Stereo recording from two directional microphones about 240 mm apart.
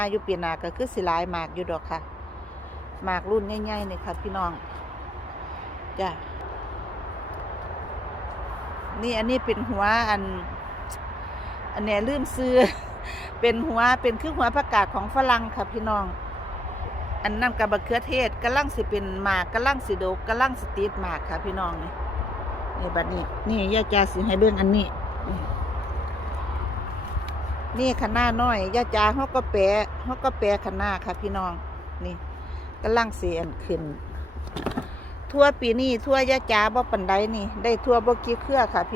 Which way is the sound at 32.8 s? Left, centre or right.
Centre.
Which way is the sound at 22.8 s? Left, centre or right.
Centre.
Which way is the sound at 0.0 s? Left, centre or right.
Centre.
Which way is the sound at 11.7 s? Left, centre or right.
Centre.